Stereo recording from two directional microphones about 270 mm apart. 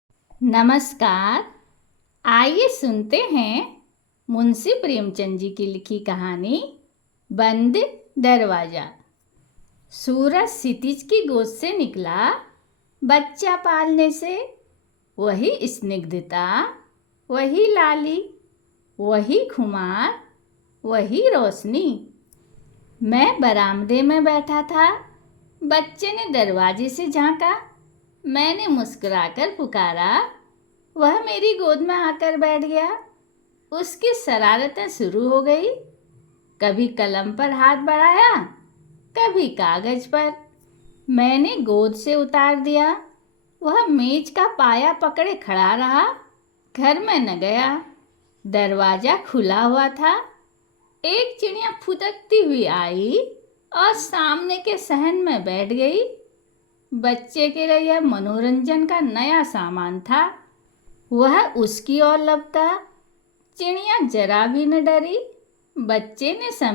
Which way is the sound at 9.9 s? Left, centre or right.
Left.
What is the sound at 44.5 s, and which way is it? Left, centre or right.
A woman's voice, left.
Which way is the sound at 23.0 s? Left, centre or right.
Left.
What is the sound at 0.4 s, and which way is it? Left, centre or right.
A woman's voice, left.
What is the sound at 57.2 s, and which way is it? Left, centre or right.
A woman's voice, left.